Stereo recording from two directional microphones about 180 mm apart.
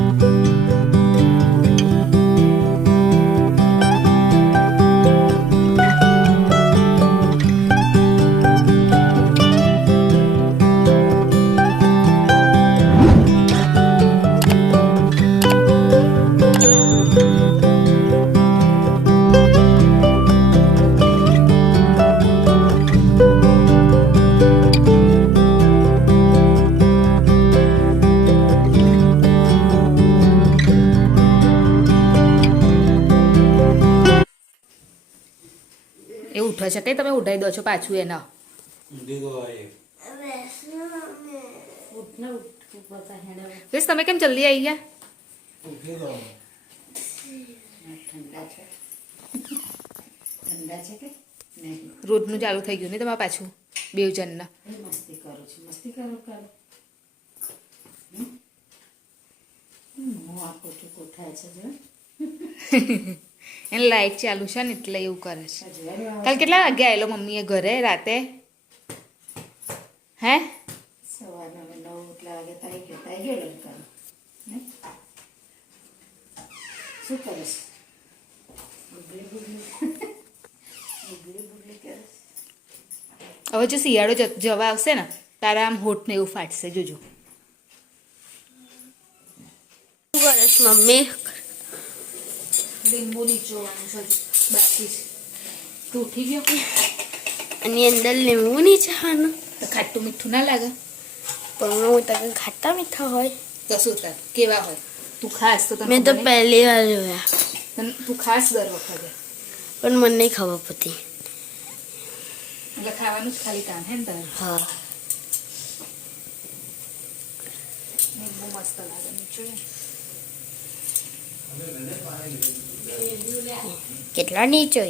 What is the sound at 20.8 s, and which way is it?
Music, centre (ahead or behind).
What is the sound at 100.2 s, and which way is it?
Speech, 50° right (ahead or behind).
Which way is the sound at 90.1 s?
10° right (ahead or behind).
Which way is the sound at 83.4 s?
Centre (ahead or behind).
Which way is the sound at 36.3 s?
Centre (ahead or behind).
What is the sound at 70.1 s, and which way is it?
Speech, 5° right (ahead or behind).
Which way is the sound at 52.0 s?
Centre (ahead or behind).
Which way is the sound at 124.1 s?
Centre (ahead or behind).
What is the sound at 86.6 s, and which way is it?
A woman's voice, 15° right (ahead or behind).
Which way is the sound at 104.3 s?
50° right (ahead or behind).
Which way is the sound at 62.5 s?
5° right (ahead or behind).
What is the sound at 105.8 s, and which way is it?
Speech, 5° right (ahead or behind).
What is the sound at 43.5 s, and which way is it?
A woman's voice, 5° left (ahead or behind).